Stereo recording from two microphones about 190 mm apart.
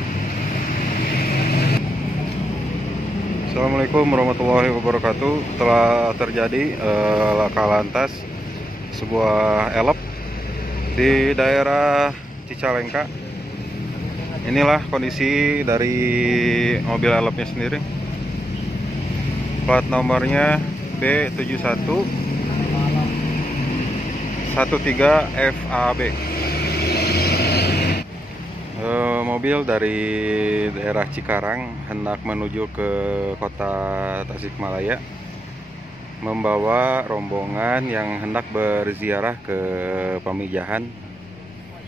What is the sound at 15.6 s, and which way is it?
Speech, 15° right (ahead or behind).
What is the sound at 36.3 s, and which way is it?
Speech, 10° right (ahead or behind).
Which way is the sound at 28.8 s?
10° right (ahead or behind).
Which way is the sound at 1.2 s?
55° left (ahead or behind).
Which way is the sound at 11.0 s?
Centre (ahead or behind).